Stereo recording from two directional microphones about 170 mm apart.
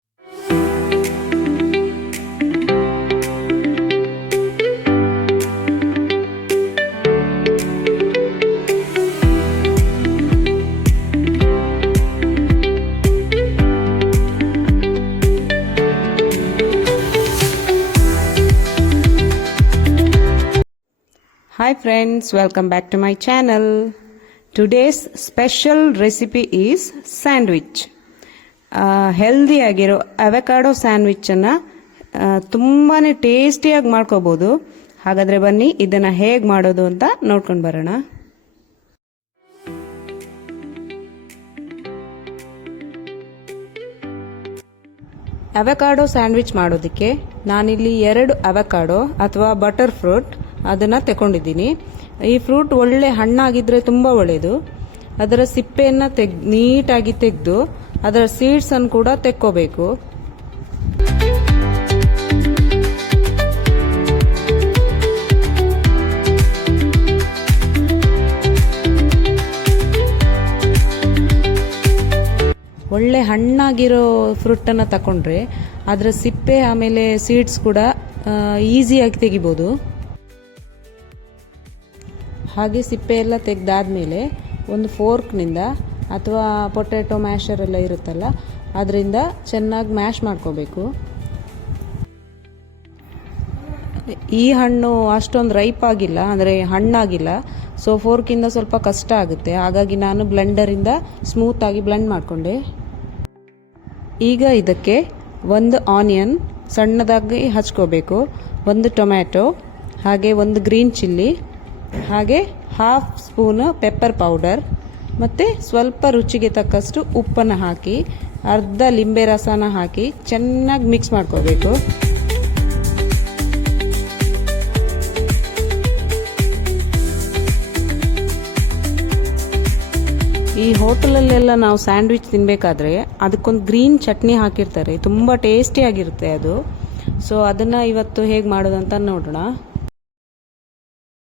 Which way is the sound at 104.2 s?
50° left (ahead or behind).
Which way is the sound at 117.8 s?
45° left (ahead or behind).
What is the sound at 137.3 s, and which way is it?
A woman's voice, 50° left (ahead or behind).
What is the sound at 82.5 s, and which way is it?
A woman's voice, 30° left (ahead or behind).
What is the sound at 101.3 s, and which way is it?
A woman's voice, 30° left (ahead or behind).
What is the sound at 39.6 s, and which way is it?
Music, centre (ahead or behind).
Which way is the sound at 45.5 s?
55° left (ahead or behind).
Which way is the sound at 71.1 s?
Centre (ahead or behind).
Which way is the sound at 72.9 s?
60° left (ahead or behind).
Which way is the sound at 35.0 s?
75° left (ahead or behind).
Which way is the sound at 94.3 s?
50° left (ahead or behind).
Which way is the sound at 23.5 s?
70° left (ahead or behind).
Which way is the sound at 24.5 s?
70° left (ahead or behind).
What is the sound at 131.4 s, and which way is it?
A woman's voice, 75° left (ahead or behind).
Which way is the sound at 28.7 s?
70° left (ahead or behind).